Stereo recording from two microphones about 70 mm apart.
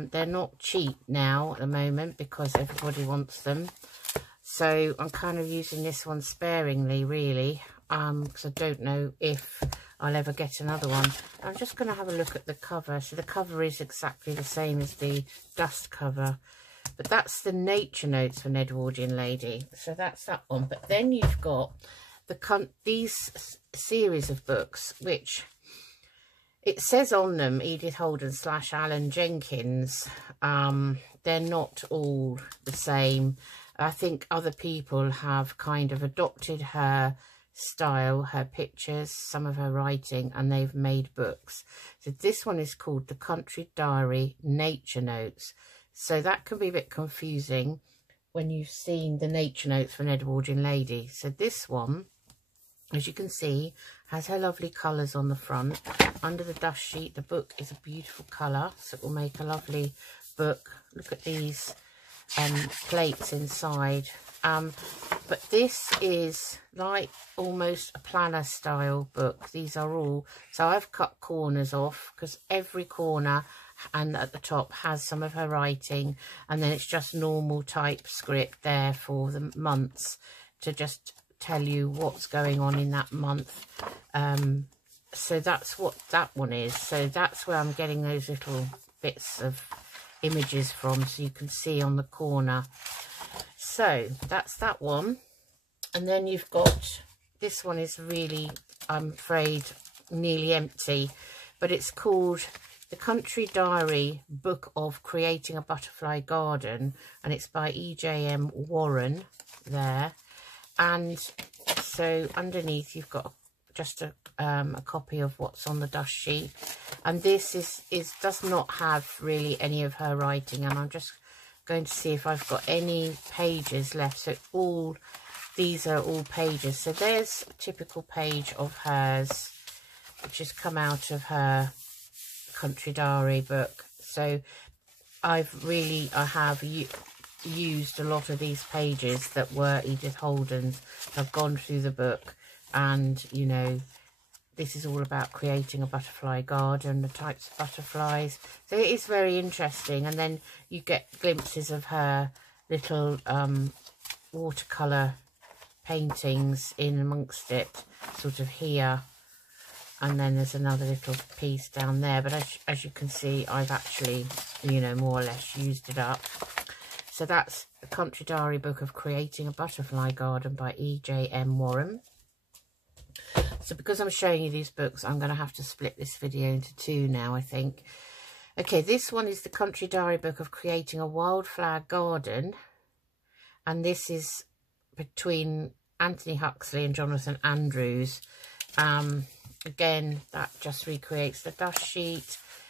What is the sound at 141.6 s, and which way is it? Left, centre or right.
Speech, right.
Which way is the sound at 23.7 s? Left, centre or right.
Right.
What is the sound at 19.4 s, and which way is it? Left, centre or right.
Speech, right.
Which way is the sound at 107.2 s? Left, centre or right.
Right.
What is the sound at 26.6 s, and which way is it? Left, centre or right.
A woman's voice, right.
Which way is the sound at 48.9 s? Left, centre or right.
Right.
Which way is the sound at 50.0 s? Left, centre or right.
Right.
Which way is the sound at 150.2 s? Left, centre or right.
Right.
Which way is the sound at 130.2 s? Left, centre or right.
Right.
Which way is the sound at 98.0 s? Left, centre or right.
Right.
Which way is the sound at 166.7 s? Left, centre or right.
Right.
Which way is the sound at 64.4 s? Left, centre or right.
Right.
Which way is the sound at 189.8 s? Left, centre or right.
Right.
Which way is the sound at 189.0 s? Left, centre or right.
Right.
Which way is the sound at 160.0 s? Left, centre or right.
Right.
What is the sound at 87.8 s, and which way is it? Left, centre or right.
Speech, right.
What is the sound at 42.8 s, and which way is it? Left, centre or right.
Speech, right.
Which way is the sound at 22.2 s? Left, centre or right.
Right.